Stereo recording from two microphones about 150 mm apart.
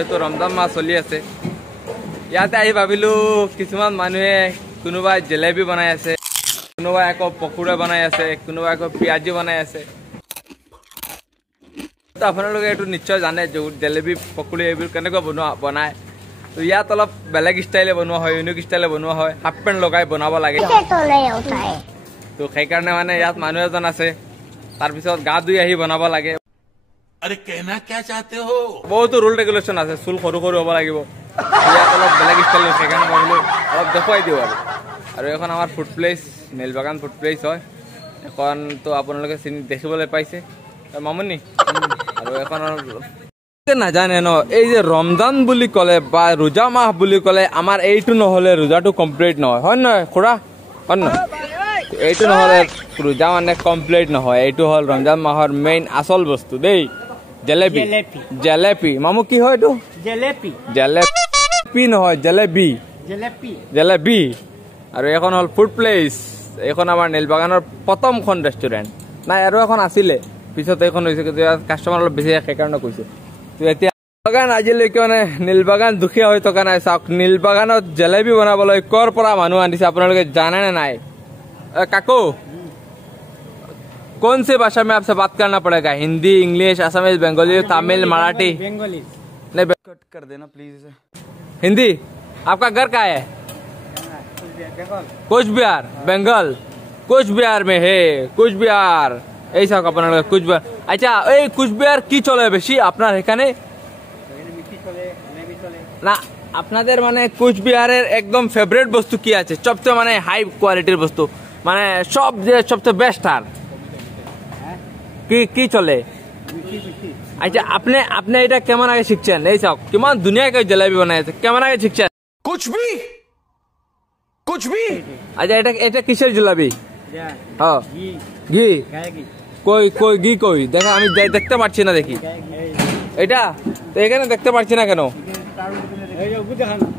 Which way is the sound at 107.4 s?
5° right (ahead or behind).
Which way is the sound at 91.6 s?
10° left (ahead or behind).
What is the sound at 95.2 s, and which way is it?
A man's voice, centre (ahead or behind).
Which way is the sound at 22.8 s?
5° right (ahead or behind).